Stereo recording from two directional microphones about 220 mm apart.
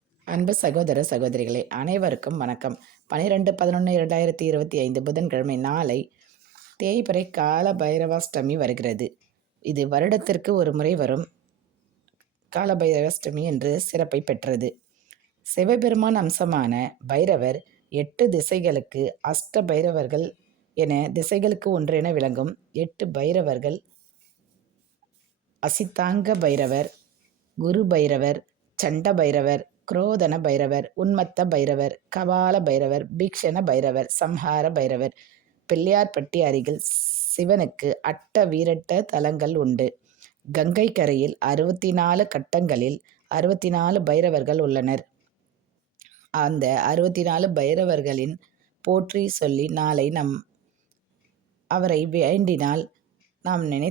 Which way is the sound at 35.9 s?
40° right (ahead or behind).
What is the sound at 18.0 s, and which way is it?
Speech, 40° right (ahead or behind).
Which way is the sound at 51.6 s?
40° right (ahead or behind).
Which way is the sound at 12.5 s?
45° right (ahead or behind).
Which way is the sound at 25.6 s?
40° right (ahead or behind).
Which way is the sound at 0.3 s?
40° right (ahead or behind).